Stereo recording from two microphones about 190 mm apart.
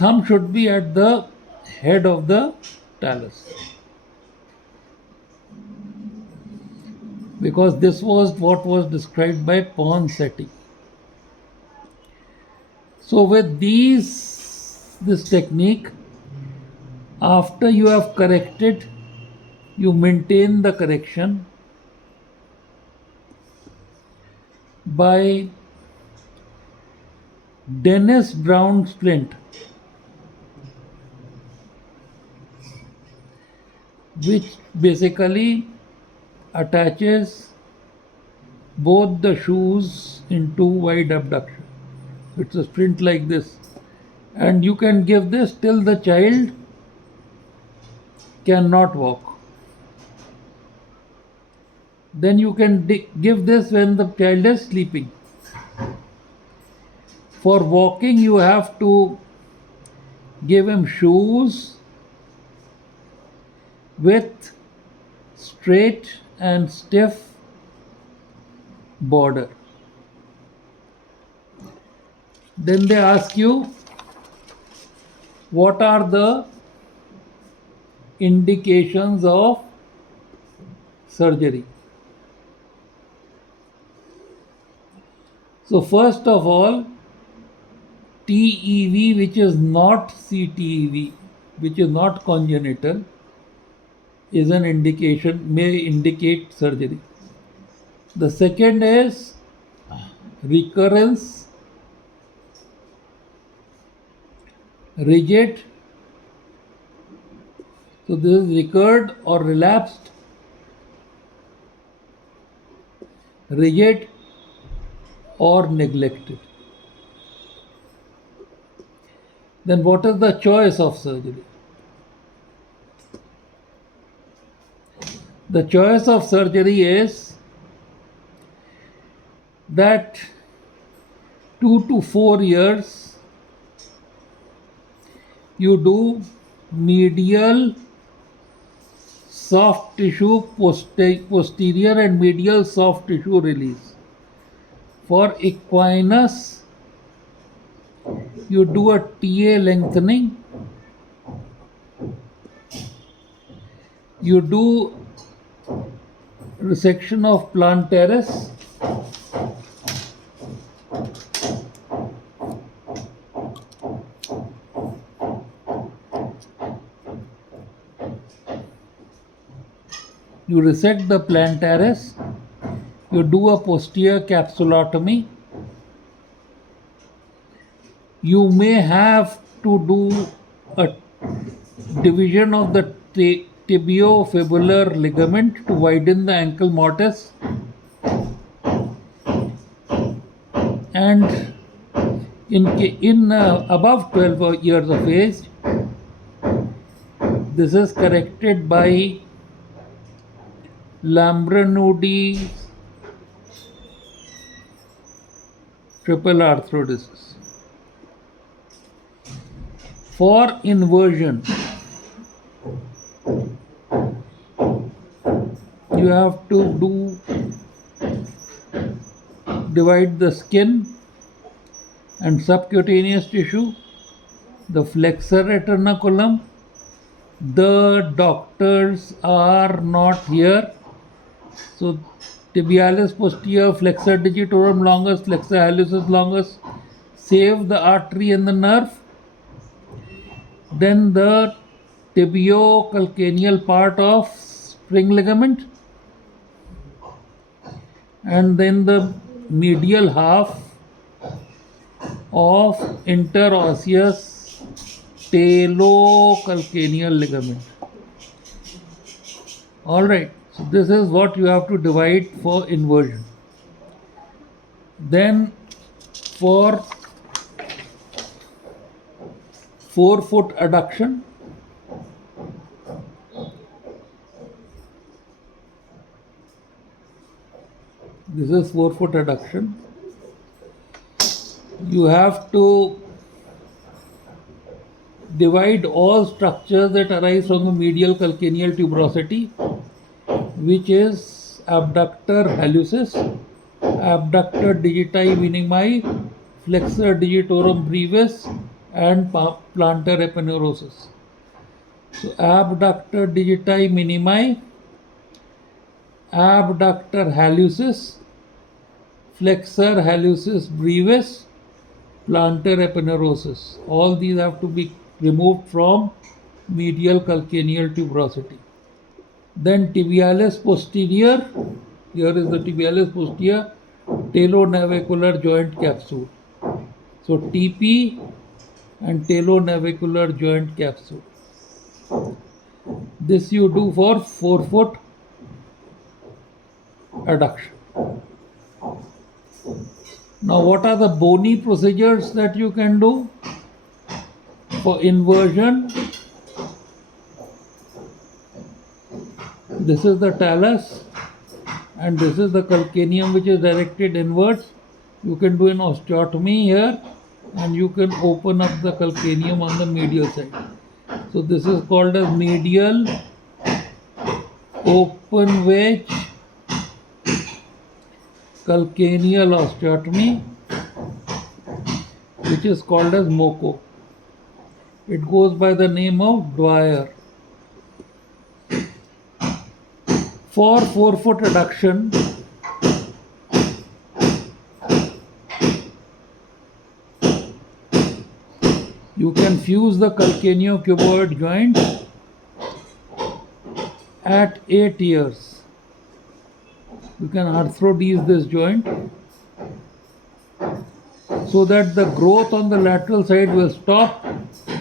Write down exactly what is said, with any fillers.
thumb should be at the head of the talus, because this was what was described by Ponseti. So with these, this technique, after you have corrected, you maintain the correction by Dennis Brown splint, which basically attaches both the shoes into wide abduction. It's a splint like this, and you can give this till the child cannot walk. Then you can give this when the child is sleeping. For walking, you have to give him shoes with straight and stiff border. Then they ask you, what are the indications of surgery? So first of all, T E V, which is not C T E V, which is not congenital, is an indication, may indicate surgery. The second is recurrence, rigid. So this is recurred or relapsed, rigid or neglected. Then what is the choice of surgery? The choice of surgery is that two to four years you do medial soft tissue, posterior and medial soft tissue release. For equinus, you do a T A lengthening, you do resection of plantaris, you resect the plantaris, you do a posterior capsulotomy. You may have to do a division of the t- tibiofibular ligament to widen the ankle mortise, and in in uh, above twelve years of age, this is corrected by Lambronudi triple arthrodesis. For inversion, you have to do divide the skin and subcutaneous tissue, the flexor retinaculum. The doctors are not here, so tibialis posterior, flexor digitorum longus, flexor hallucis longus save the artery and the nerve. Then the tibiocalcaneal part of spring ligament, and then the medial half of interosseous talocalcaneal ligament. Alright, so this is what you have to divide for inversion. Then for forefoot adduction, this is forefoot adduction. You have to divide all structures that arise from the medial calcaneal tuberosity, which is abductor hallucis, abductor digiti minimi, flexor digitorum brevis, and plantar aponeurosis. So abductor digiti minimi, abductor hallucis, flexor hallucis brevis, plantar aponeurosis. All these have to be removed from medial calcaneal tuberosity. Then tibialis posterior, here is the tibialis posterior talonavicular joint capsule. So T P and talonavicular joint capsule. This you do for forefoot adduction. Now what are the bony procedures that you can do? For inversion, this is the talus and this is the calcaneum which is directed inwards. You can do an osteotomy here and you can open up the calcaneum on the medial side. So this is called as medial open wedge calcaneal osteotomy, which is called as M O C O. It goes by the name of Dwyer. For forefoot adduction, you can fuse the calcaneocuboid joint at eight years. You can arthrodese this joint so that the growth on the lateral side will stop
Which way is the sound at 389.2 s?
55° left (ahead or behind).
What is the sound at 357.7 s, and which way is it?
Speech, 55° left (ahead or behind).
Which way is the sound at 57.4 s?
55° left (ahead or behind).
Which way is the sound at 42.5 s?
55° left (ahead or behind).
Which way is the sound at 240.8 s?
55° left (ahead or behind).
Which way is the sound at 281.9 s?
60° left (ahead or behind).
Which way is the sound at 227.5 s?
55° left (ahead or behind).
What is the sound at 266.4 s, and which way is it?
Speech, 65° left (ahead or behind).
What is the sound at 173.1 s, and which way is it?
Speech, 60° left (ahead or behind).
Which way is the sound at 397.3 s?
55° left (ahead or behind).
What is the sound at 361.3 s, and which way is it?
Speech, 55° left (ahead or behind).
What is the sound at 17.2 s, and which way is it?
Speech, 55° left (ahead or behind).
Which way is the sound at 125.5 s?
55° left (ahead or behind).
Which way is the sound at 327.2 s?
55° left (ahead or behind).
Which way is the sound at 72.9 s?
60° left (ahead or behind).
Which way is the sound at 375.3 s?
60° left (ahead or behind).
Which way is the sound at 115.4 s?
55° left (ahead or behind).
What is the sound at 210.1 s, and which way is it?
Speech, 55° left (ahead or behind).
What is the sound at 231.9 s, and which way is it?
Speech, 55° left (ahead or behind).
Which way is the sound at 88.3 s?
60° left (ahead or behind).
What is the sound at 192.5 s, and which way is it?
Speech, 60° left (ahead or behind).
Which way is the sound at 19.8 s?
55° left (ahead or behind).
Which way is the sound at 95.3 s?
60° left (ahead or behind).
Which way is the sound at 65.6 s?
55° left (ahead or behind).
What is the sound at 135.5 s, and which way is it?
Speech, 60° left (ahead or behind).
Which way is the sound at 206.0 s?
55° left (ahead or behind).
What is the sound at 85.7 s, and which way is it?
Speech, 60° left (ahead or behind).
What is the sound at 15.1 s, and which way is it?
Speech, 55° left (ahead or behind).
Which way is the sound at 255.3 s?
50° left (ahead or behind).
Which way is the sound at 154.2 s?
55° left (ahead or behind).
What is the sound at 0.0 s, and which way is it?
Speech, 60° left (ahead or behind).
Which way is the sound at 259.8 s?
55° left (ahead or behind).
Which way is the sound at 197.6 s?
55° left (ahead or behind).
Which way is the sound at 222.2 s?
55° left (ahead or behind).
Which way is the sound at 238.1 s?
55° left (ahead or behind).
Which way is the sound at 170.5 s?
55° left (ahead or behind).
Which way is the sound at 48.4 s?
55° left (ahead or behind).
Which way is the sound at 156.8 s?
55° left (ahead or behind).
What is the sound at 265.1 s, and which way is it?
Speech, 60° left (ahead or behind).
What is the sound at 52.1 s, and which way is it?
A man's voice, 55° left (ahead or behind).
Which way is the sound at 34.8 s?
55° left (ahead or behind).